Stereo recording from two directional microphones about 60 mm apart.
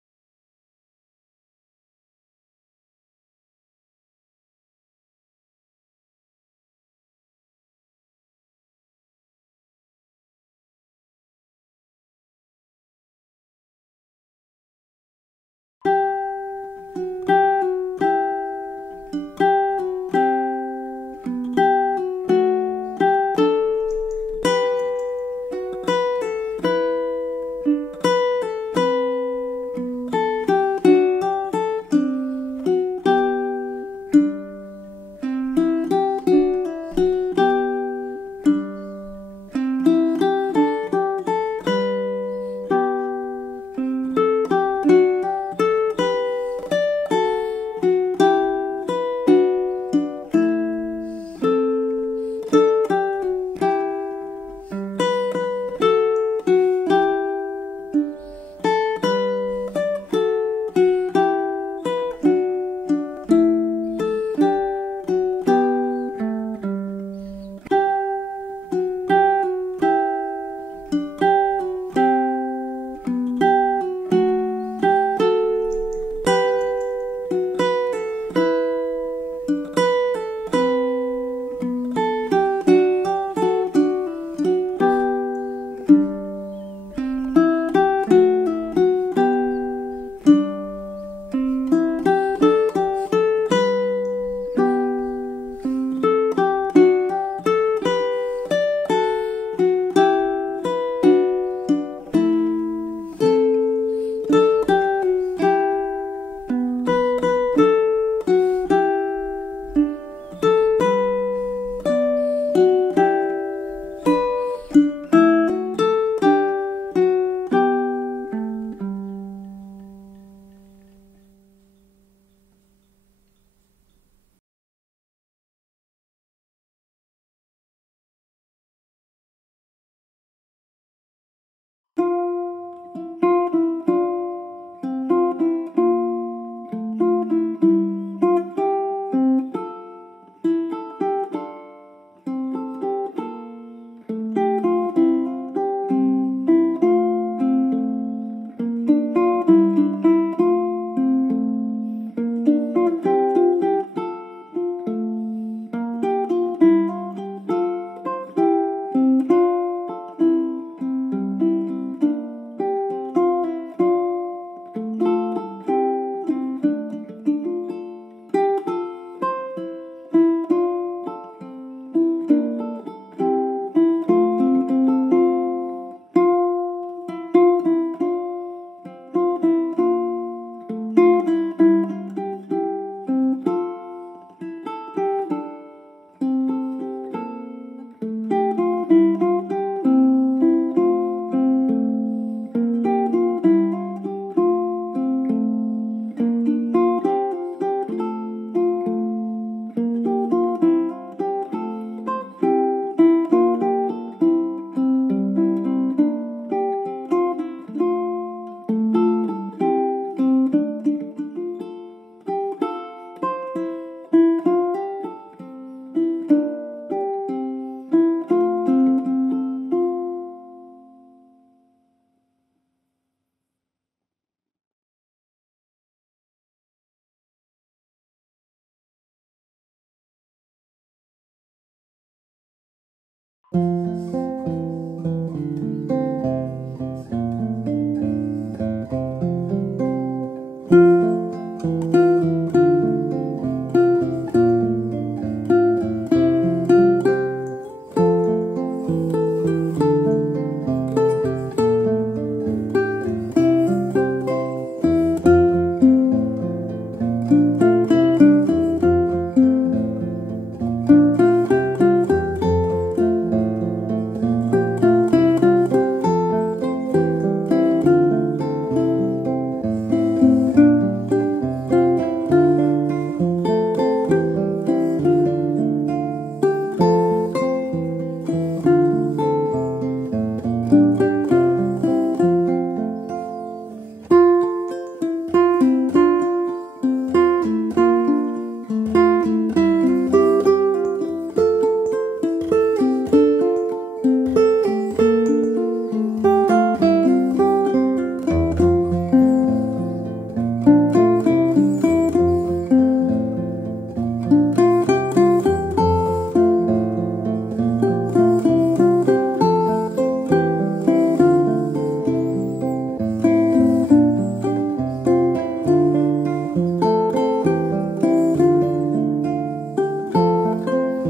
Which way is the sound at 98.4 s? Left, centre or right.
Centre.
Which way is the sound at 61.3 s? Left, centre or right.
Centre.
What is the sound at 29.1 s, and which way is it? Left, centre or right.
Music, right.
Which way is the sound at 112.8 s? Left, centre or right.
Centre.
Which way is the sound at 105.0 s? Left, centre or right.
Centre.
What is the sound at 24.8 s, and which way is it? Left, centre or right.
Music, right.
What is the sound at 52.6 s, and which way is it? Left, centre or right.
Music, centre.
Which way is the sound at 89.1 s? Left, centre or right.
Centre.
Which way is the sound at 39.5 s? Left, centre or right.
Centre.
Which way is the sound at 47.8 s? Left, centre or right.
Centre.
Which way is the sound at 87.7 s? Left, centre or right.
Centre.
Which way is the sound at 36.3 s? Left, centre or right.
Centre.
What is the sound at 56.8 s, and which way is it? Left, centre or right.
Music, centre.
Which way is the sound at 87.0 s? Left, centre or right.
Centre.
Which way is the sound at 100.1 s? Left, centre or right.
Centre.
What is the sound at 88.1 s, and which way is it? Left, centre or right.
Music, centre.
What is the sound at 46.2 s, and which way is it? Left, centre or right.
Music, left.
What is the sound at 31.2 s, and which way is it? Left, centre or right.
Music, centre.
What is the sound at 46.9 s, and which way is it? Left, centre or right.
Music, centre.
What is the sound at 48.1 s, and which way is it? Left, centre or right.
Music, centre.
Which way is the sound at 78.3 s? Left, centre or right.
Centre.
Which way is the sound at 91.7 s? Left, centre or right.
Centre.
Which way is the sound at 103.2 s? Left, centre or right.
Centre.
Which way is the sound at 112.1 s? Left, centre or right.
Left.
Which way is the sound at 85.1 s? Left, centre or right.
Centre.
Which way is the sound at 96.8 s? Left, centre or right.
Centre.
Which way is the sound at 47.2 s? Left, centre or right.
Left.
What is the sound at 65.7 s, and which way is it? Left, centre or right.
Music, centre.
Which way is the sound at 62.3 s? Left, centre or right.
Centre.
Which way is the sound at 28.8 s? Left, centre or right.
Right.